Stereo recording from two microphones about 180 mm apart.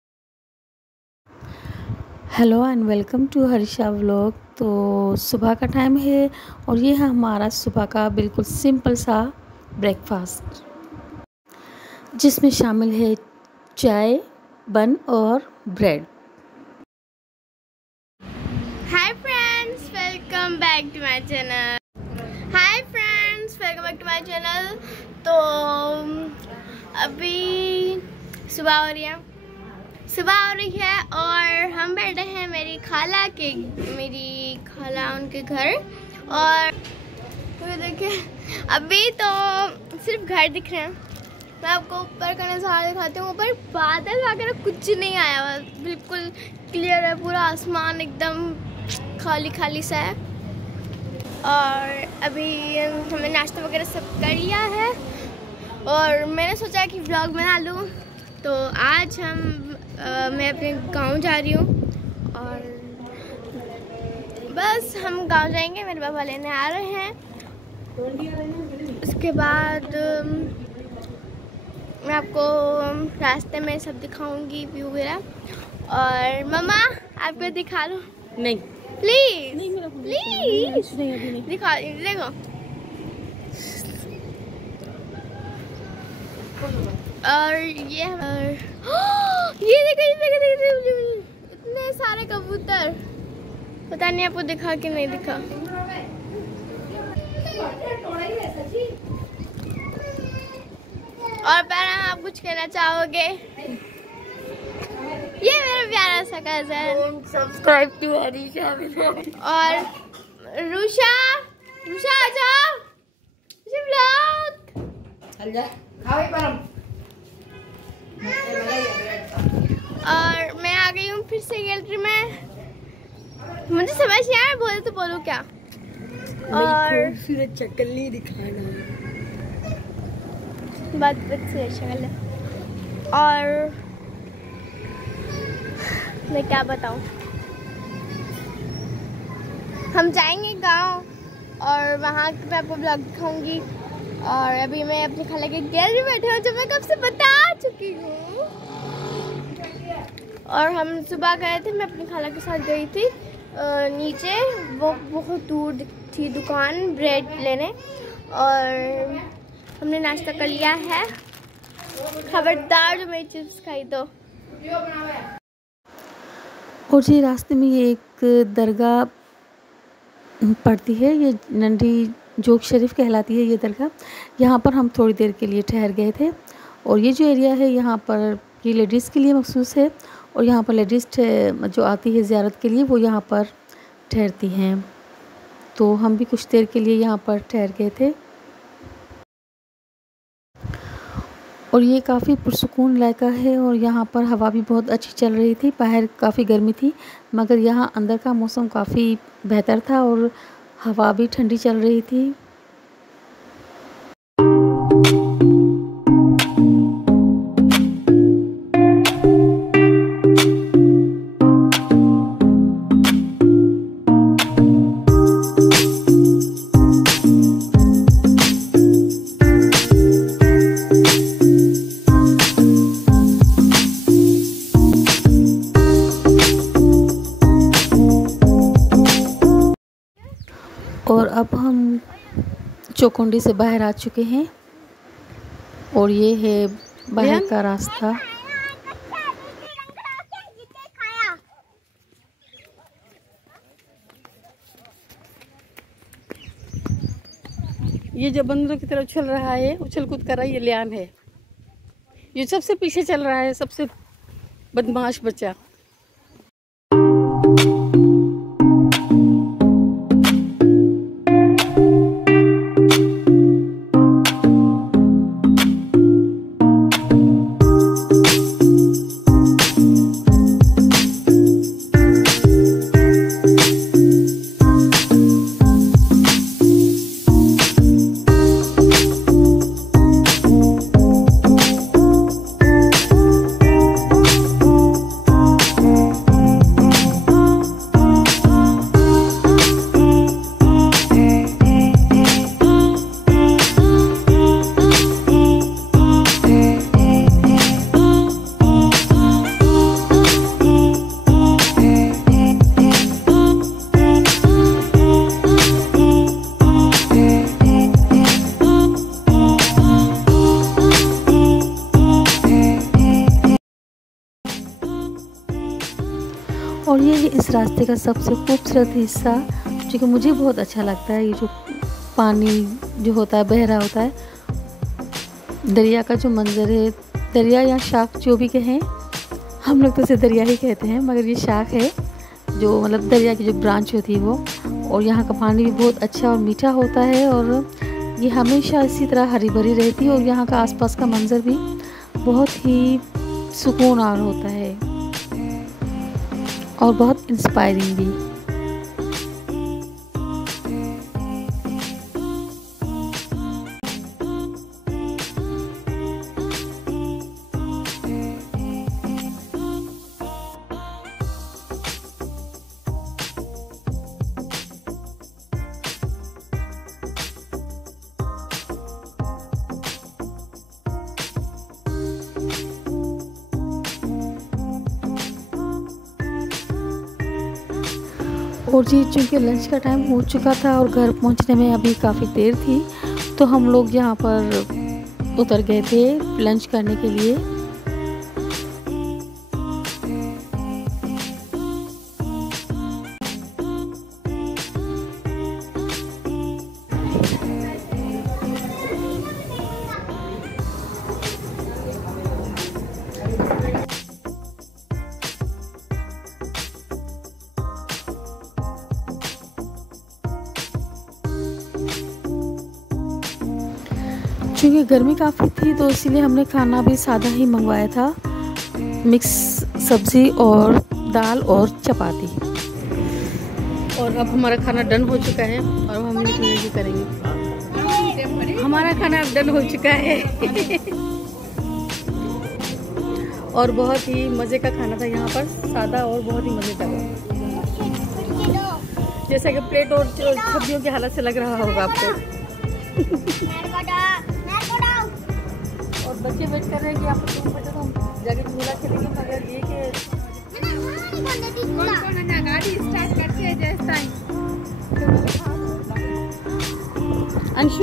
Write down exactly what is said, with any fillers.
Hello and welcome to Harsha vlog. तो सुबह का टाइम है और ये है हमारा सुबह का बिल्कुल सिंपल सा ब्रेकफास्ट, जिसमें शामिल है चाय, बन और bread. Hi friends, welcome back to my channel. Hi friends, welcome back to my channel. तो अभी सुबह हो रही है सुबह हो रही है और हम बैठे हैं मेरी खाला के मेरी खाला उनके घर। और तो देखिए अभी तो सिर्फ घर दिख रहे हैं। मैं आपको ऊपर का नज़ारा दिखाती हूँ। ऊपर बादल वगैरह कुछ नहीं आया हुआ, बिल्कुल क्लियर है पूरा आसमान, एकदम खाली खाली सा है। और अभी हमने नाश्ता वगैरह सब कर लिया है और मैंने सोचा कि व्लॉग बना लूँ। तो आज हम आ, मैं अपने गांव जा रही हूँ और बस हम गांव जाएंगे, मेरे पापा लेने आ रहे हैं। उसके बाद मैं आपको रास्ते में सब दिखाऊंगी, व्यू वगैरह। और मम्मा आपको दिखा लो। नहीं प्लीज नहीं, प्लीज नहीं, दिखा देखो। और ये और ये देखो ये देखो ये देखो इतने सारे कबूतर, पता नहीं आपको दिखा कि नहीं दिखा। और पहले आप कुछ कहना चाहोगे? ये मेरा प्यारा सा कज़न, सब्सक्राइब टू हरीशा। और रुषा रुषा आ जाओ, व्लॉग चल जा खाओ परम। और मैं आ गई हूँ फिर से गैलरी में। मुझे समझ नहीं आया बोले तो बोलूँ क्या। और खूबसूरत शक्ल नहीं दिखाना, बात खूबसूरत शक्ल है। और मैं क्या बताऊँ, हम जाएंगे गांव और वहाँ मैं आपको ब्लॉग दिखाऊंगी। और अभी मैं अपनी खाला के गैलरी में बैठी हूँ, जो मैं कब से बता चुकी हूँ। और हम सुबह गए थे, मैं अपनी खाला के साथ गई थी नीचे, वो बहुत दूर थी दुकान ब्रेड लेने। और हमने नाश्ता कर लिया है। खबरदार जो मेरी चिप्स खाई तो। और ये रास्ते में ये एक दरगाह पड़ती है, ये नंदी जोग शरीफ कहलाती है ये दरगाह। यहाँ पर हम थोड़ी देर के लिए ठहर गए थे। और ये जो एरिया है यहाँ पर ये लेडीज़ के लिए मखसूस है और यहाँ पर लेडीज़ जो आती है ज़ियारत के लिए वो यहाँ पर ठहरती हैं। तो हम भी कुछ देर के लिए यहाँ पर ठहर गए थे। और ये काफ़ी पुरसुकून इलाका है और यहाँ पर हवा भी बहुत अच्छी चल रही थी। बाहर काफ़ी गर्मी थी मगर यहाँ अंदर का मौसम काफ़ी बेहतर था और हवा भी ठंडी चल रही थी। और अब हम चौकुंडी से बाहर आ चुके हैं और ये है बाहर का रास्ता। ये जो बंदरों की तरफ उछल रहा है, उछल कूद कर रहा है, ये लियान है। ये सबसे पीछे चल रहा है, सबसे बदमाश बच्चा। और ये इस रास्ते का सबसे खूबसूरत हिस्सा जो कि मुझे बहुत अच्छा लगता है, ये जो पानी जो होता है बह रहा होता है, दरिया का जो मंजर है, दरिया या शाख जो भी कहें, हम लोग तो इसे दरिया ही कहते हैं, मगर ये शाख है जो मतलब दरिया की जो ब्रांच होती है वो। और यहाँ का पानी भी बहुत अच्छा और मीठा होता है और ये हमेशा इसी तरह हरी भरी रहती है और यहाँ का आसपास का मंजर भी बहुत ही सुकून और होता है और बहुत इंस्पायरिंग भी। और जी चूँकि लंच का टाइम हो चुका था और घर पहुंचने में अभी काफ़ी देर थी, तो हम लोग यहाँ पर उतर गए थे लंच करने के लिए। चूँकि गर्मी काफ़ी थी तो इसीलिए हमने खाना भी सादा ही मंगवाया था, मिक्स सब्ज़ी और दाल और चपाती। और अब हमारा खाना डन हो चुका है और हम निकलने भी करेंगे। हमारा खाना अब डन हो चुका है और बहुत ही मज़े का खाना था यहाँ पर, सादा और बहुत ही मज़ेदार। जैसा कि प्लेट और सब्जियों की हालत से लग रहा होगा आपको। और बच्चे वेट कर रहे हैं कि आप तुम बच्चे तो हम जाके झूला खेलेंगे, मगर ये कि गाड़ी स्टार्ट करते हैं जैसा ही।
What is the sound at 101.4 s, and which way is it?
Child singing, centre (ahead or behind).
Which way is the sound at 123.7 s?
5° left (ahead or behind).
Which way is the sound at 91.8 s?
20° left (ahead or behind).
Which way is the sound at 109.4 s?
Centre (ahead or behind).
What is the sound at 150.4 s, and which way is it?
A child's voice, 5° left (ahead or behind).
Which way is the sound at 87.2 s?
Centre (ahead or behind).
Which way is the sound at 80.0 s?
Centre (ahead or behind).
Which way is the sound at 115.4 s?
55° left (ahead or behind).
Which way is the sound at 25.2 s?
Centre (ahead or behind).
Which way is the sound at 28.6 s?
5° left (ahead or behind).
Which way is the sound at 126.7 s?
15° left (ahead or behind).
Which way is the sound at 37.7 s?
10° right (ahead or behind).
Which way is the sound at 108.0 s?
40° left (ahead or behind).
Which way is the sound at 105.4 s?
10° right (ahead or behind).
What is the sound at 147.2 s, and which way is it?
Speech, centre (ahead or behind).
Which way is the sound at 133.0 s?
15° left (ahead or behind).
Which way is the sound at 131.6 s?
Centre (ahead or behind).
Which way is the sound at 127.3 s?
65° left (ahead or behind).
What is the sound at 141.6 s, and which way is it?
A child's voice, 20° left (ahead or behind).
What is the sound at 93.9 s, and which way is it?
Child singing, 5° left (ahead or behind).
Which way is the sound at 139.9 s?
15° left (ahead or behind).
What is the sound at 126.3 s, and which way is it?
Child singing, 10° left (ahead or behind).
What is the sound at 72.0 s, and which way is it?
A woman's voice, centre (ahead or behind).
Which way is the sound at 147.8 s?
55° right (ahead or behind).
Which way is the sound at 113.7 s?
5° left (ahead or behind).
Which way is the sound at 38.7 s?
Centre (ahead or behind).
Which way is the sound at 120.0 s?
Centre (ahead or behind).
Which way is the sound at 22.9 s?
Centre (ahead or behind).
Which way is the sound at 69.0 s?
5° left (ahead or behind).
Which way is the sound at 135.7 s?
15° left (ahead or behind).